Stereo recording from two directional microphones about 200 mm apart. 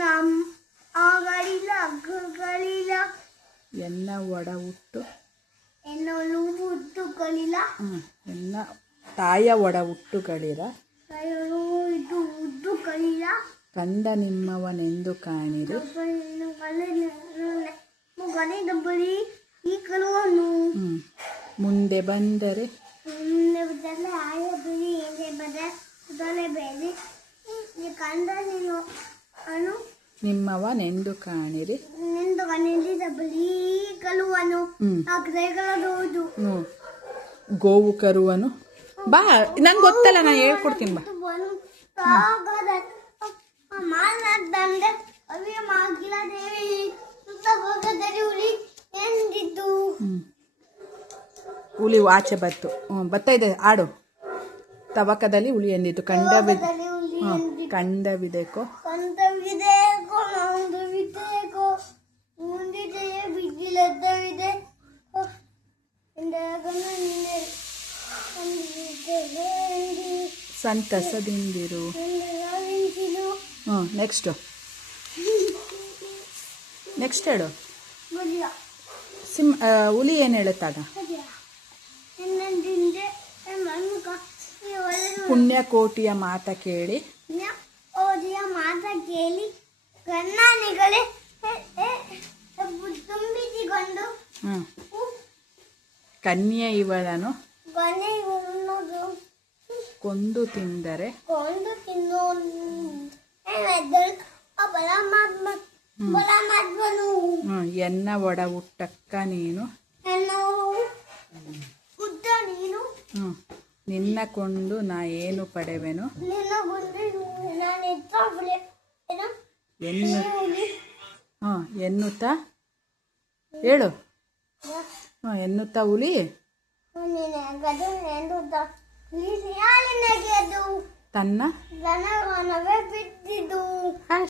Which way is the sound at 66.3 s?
15° right (ahead or behind).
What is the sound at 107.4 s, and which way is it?
Speech, 5° right (ahead or behind).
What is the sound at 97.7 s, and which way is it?
A child's voice, 15° right (ahead or behind).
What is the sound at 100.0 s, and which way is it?
Speech, centre (ahead or behind).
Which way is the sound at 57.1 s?
15° right (ahead or behind).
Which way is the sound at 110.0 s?
10° left (ahead or behind).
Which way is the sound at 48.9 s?
20° right (ahead or behind).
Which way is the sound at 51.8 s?
15° right (ahead or behind).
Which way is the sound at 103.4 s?
15° right (ahead or behind).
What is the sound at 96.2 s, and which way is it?
Speech, centre (ahead or behind).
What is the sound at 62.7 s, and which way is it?
Child singing, 15° right (ahead or behind).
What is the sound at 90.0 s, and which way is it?
A child's voice, 5° left (ahead or behind).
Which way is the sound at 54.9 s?
15° right (ahead or behind).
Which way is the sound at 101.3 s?
20° right (ahead or behind).